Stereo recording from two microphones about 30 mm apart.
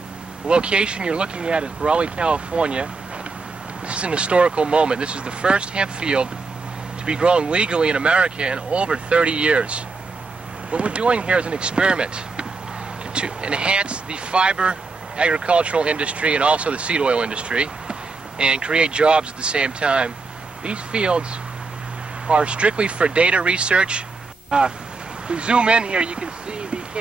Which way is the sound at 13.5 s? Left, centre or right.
Right.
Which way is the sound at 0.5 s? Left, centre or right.
Right.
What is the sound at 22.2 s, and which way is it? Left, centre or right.
Speech, right.